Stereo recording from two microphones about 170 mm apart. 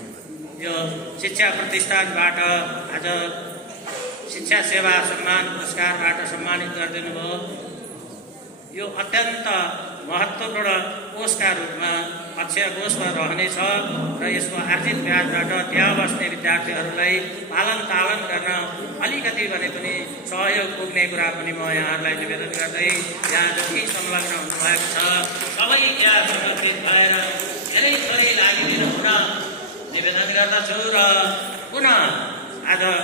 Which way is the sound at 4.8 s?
55° left (ahead or behind).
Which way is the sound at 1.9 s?
50° left (ahead or behind).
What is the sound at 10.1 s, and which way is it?
A man's voice, 50° left (ahead or behind).